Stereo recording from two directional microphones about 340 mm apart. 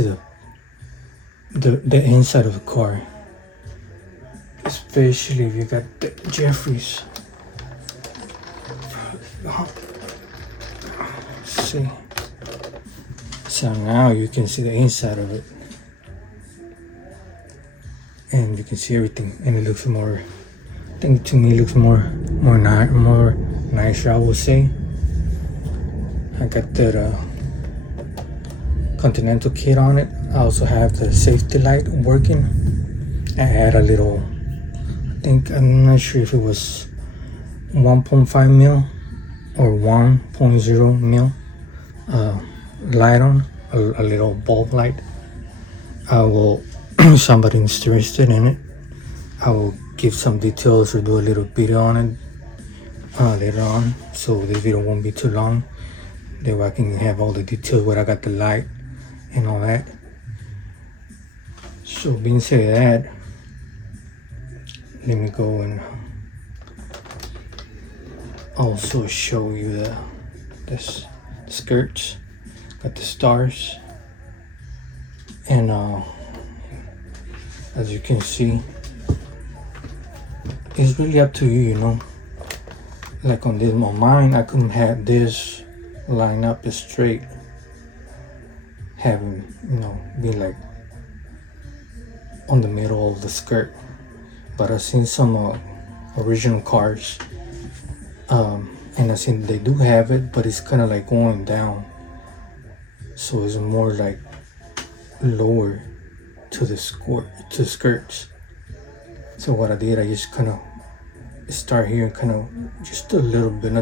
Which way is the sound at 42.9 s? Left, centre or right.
Centre.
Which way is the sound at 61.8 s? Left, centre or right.
Left.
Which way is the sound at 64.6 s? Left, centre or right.
Left.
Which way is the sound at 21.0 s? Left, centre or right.
Left.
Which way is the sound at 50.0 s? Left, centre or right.
Left.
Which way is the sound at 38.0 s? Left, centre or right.
Centre.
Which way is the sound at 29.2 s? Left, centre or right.
Centre.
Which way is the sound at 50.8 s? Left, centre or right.
Left.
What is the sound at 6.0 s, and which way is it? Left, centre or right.
Speech, left.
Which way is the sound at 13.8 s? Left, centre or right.
Left.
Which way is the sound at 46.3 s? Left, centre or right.
Left.